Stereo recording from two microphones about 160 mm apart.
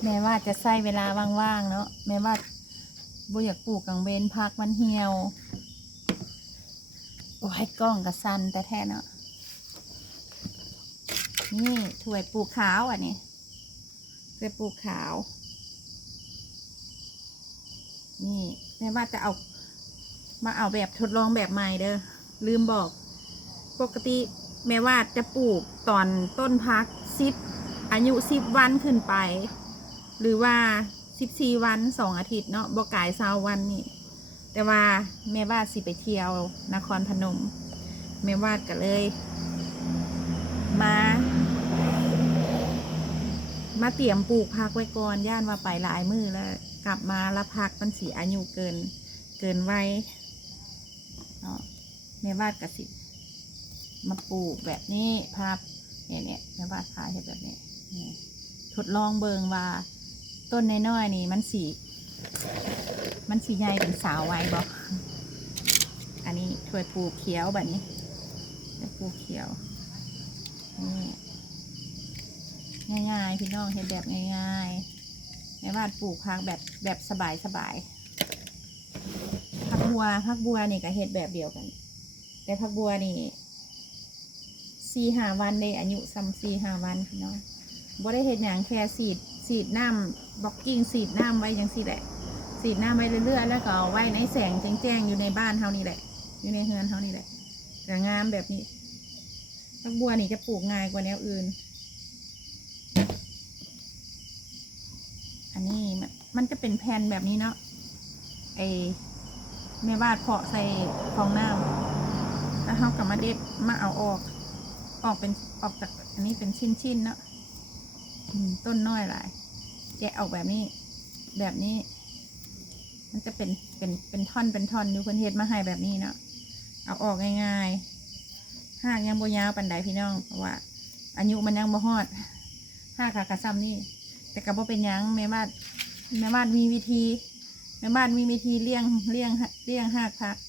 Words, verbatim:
แม่ว่าจะใช้เวลาว่างๆเนาะแม่ว่าบ่อยากปลูกกังเวนพักมันเหี่ยวโอ้ยกล้องกับซันแต่แท้เนาะนี่ถ้วยปลูกขาวอ่ะนี่ถ้วยปลูกขาวนี่แม่ว่าจะเอามาเอาแบบทดลองแบบใหม่เด้อลืมบอกปกติแม่ว่าจะปลูกตอนต้นพักสิบอายุสิบวันขึ้นไปหรือว่าสิบสี่วันสองอาทิตย์เนาะบ่กายเช้าวันนี่แต่ว่าแม่ว่าสิไปเที่ยวนครพนมแม่ว่าก็เลยมามาเตรียมปลูกพักไว้ก่อนย่านว่าไปหลายมือแล้วกลับมาละพักมันสีอายุเกินเกินไว้เนาะแม่วาดกระสิมาปลูกแบบนี้ภาพเนี่ยเนี่ยแม่วาดถ่ายให้แบบนี้ทดลองเบิงว่าต้นน้อยๆนี่มันสีมันสีใหญ่เป็นสาวไว้บอกอันนี้ถ้วยปลูกเขียวแบบนี้ถ้วยปลูกเขียวนี่ง่ายๆพี่น้องเห็นแบบง่ายๆแม่วาดปลูกพักแบบแบบสบายๆผักบัวผักบัวนี่ก็เห็ดแบบเดียวกันแต่ผักบัวนี่สี่ห้าวันเลยอายุซ้ำสี่ห้าวันพี่น้องบ่ได้เห็ดอย่างแค่สีดสีดน้ำบล็อกกิ้งสีดน้ำไว้ยังสีแหละสีดน้ำไว้เรื่อยๆแล้วก็เอาไว้ในแสงแจ้งๆอยู่ในบ้านเท่านี้แหละอยู่ในเฮือนเท่านี้แหละแต่งามแบบนี้ผักบัวนี่จะปลูกง่ายกว่าแนวอื่นอันนี้มันมันจะเป็นแผ่นแบบนี้เนาะไอแม่วาดเพาะใส่ฟองน้ำแล้วเขากลับมาเด็ดมาเอาออกออกเป็นออกจากอันนี้เป็นชิ้นๆเนาะต้นน้อยหลายแกะออกแบบนี้แบบนี้มันจะเป็นเป็นเป็นท่อนเป็นท่อนดูคนเฮ็ดมาให้แบบนี้เนาะเอาออกง่ายๆหากยังโบยาวปันใดพี่น้องเพราะว่าอายุมันยังบ่ฮอดหากกระซ้ำนี่แต่กับว่าเป็นยังแม่บ้านแม่บ้านมีวิธีแม่บ้านมีวิธีเลี้ยงเลี้ยงเลี้ยงหากพัก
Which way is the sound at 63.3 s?
15° left (ahead or behind).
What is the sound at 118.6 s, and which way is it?
Cricket, 15° left (ahead or behind).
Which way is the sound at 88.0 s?
20° left (ahead or behind).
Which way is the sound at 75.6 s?
15° left (ahead or behind).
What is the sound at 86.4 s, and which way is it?
Speech, 15° left (ahead or behind).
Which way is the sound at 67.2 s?
10° left (ahead or behind).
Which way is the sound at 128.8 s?
15° left (ahead or behind).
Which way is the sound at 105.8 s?
10° left (ahead or behind).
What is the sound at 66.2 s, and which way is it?
Speech, 10° left (ahead or behind).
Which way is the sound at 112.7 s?
15° left (ahead or behind).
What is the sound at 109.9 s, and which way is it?
Cricket, 15° left (ahead or behind).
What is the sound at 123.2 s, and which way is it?
Cricket, 15° left (ahead or behind).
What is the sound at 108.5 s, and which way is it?
Cricket, 15° left (ahead or behind).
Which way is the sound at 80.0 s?
15° left (ahead or behind).